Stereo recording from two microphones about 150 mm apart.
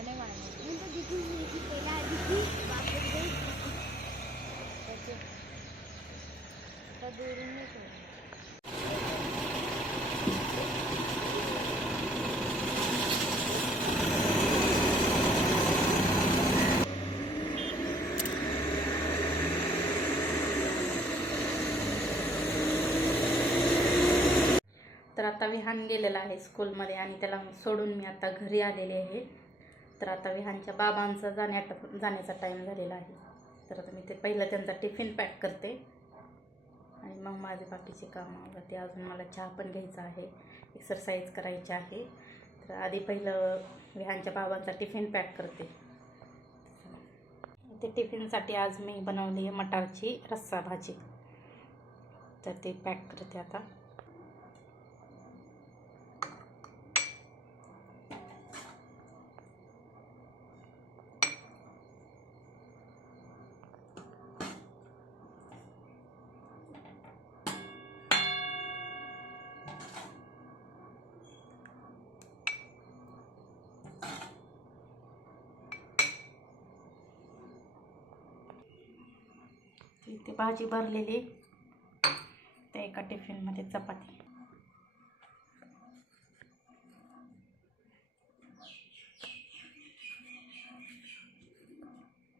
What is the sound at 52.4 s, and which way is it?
A woman's voice, 20° left (ahead or behind).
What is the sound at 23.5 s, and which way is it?
Vehicle, centre (ahead or behind).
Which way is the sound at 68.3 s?
55° left (ahead or behind).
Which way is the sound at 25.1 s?
25° left (ahead or behind).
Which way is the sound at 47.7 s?
15° left (ahead or behind).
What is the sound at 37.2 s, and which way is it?
A woman's voice, 20° left (ahead or behind).